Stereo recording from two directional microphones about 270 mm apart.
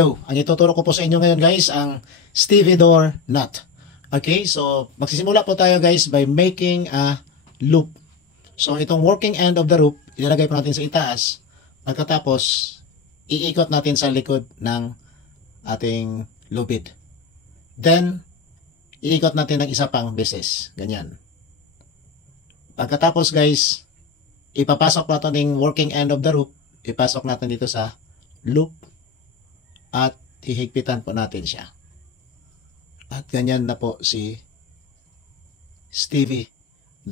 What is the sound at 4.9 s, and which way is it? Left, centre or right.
Speech, left.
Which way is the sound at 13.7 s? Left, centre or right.
Left.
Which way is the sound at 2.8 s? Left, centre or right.
Left.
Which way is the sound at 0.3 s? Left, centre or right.
Left.